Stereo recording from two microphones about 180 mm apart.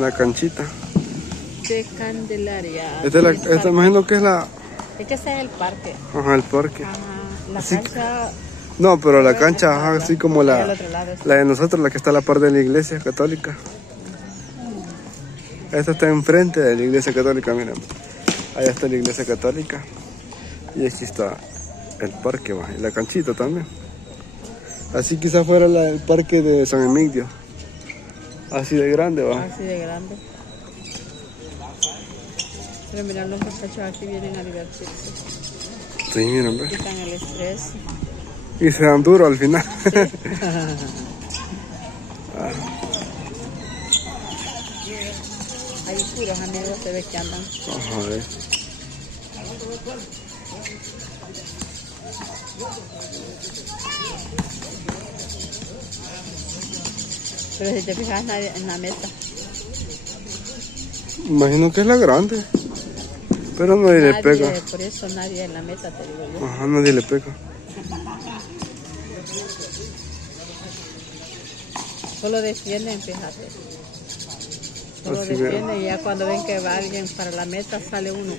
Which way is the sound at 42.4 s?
10° right (ahead or behind).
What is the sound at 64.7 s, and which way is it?
Speech, 55° left (ahead or behind).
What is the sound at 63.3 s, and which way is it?
Clip-clop, 10° right (ahead or behind).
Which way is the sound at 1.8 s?
50° left (ahead or behind).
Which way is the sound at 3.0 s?
30° right (ahead or behind).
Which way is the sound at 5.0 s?
40° left (ahead or behind).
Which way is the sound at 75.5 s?
60° left (ahead or behind).